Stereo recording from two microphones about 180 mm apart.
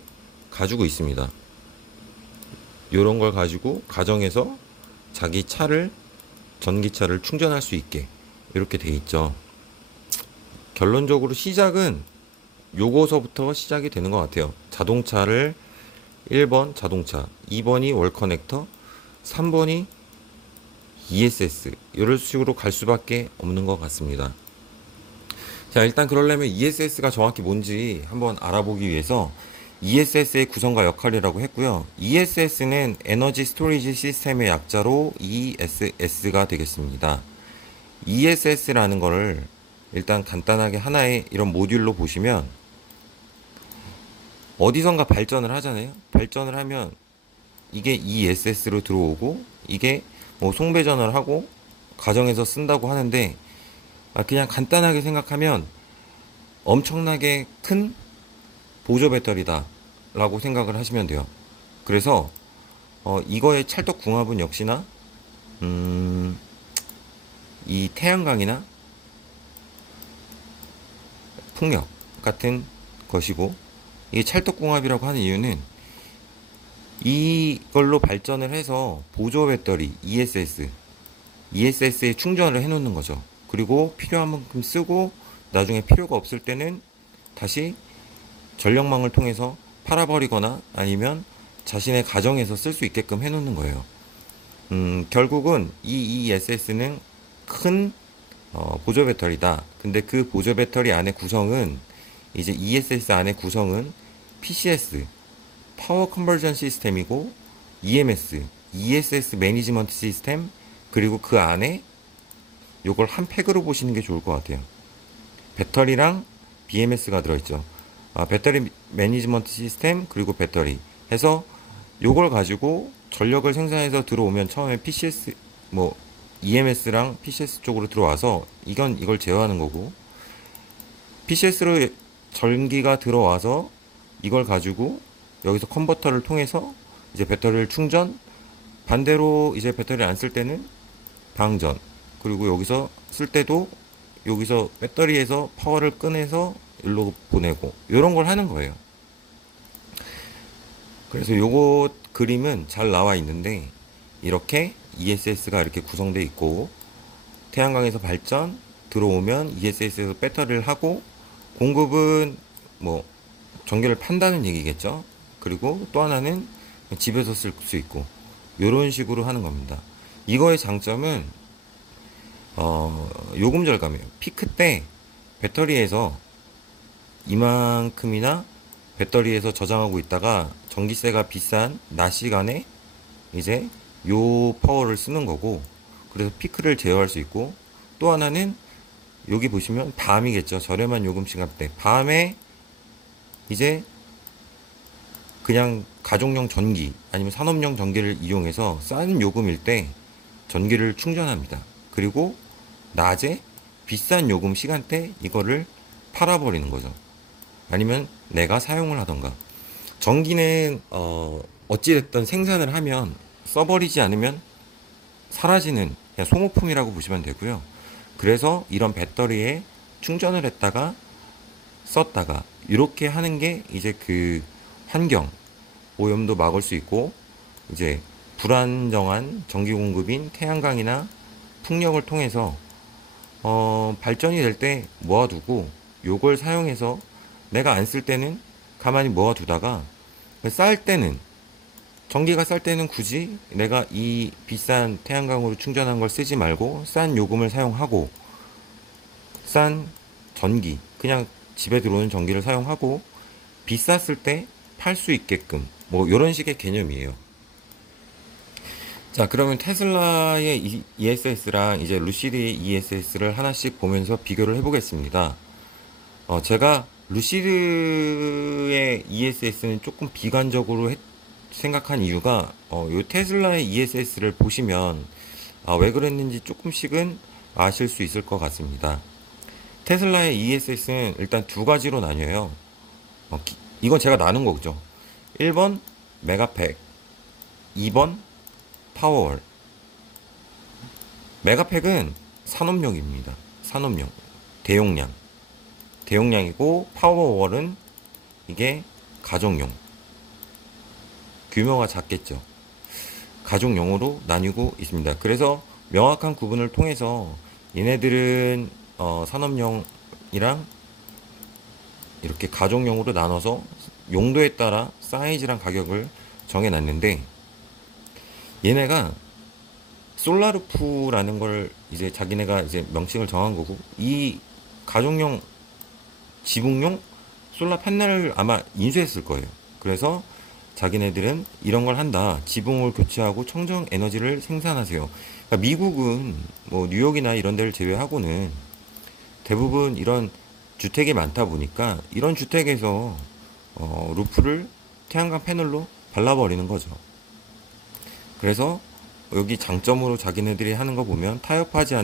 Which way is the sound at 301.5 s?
55° right (ahead or behind).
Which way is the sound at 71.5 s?
60° right (ahead or behind).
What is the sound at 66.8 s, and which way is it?
Typing, 60° right (ahead or behind).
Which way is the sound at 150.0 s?
60° right (ahead or behind).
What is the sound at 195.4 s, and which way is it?
Speech, 60° right (ahead or behind).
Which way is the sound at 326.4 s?
55° right (ahead or behind).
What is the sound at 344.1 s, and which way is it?
Speech, 55° right (ahead or behind).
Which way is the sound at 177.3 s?
55° right (ahead or behind).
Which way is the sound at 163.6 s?
60° right (ahead or behind).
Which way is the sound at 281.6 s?
55° right (ahead or behind).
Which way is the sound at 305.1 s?
50° right (ahead or behind).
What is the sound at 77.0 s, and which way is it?
Speech, 60° right (ahead or behind).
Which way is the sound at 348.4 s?
50° right (ahead or behind).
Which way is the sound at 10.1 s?
60° right (ahead or behind).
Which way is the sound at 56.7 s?
60° right (ahead or behind).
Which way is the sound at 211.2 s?
65° right (ahead or behind).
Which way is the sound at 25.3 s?
60° right (ahead or behind).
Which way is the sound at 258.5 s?
50° right (ahead or behind).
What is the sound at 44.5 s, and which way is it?
Speech, 60° right (ahead or behind).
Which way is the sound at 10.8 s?
60° right (ahead or behind).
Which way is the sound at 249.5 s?
55° right (ahead or behind).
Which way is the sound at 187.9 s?
60° right (ahead or behind).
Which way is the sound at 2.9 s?
70° right (ahead or behind).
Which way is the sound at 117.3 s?
55° right (ahead or behind).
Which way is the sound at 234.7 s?
55° right (ahead or behind).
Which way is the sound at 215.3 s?
55° right (ahead or behind).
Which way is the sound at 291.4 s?
50° right (ahead or behind).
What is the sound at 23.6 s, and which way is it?
Speech, 65° right (ahead or behind).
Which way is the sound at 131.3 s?
60° right (ahead or behind).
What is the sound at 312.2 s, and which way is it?
Speech, 55° right (ahead or behind).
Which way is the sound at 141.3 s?
60° right (ahead or behind).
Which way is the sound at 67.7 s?
60° right (ahead or behind).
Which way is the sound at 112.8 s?
60° right (ahead or behind).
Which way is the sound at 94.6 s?
60° right (ahead or behind).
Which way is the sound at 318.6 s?
55° right (ahead or behind).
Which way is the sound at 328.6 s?
55° right (ahead or behind).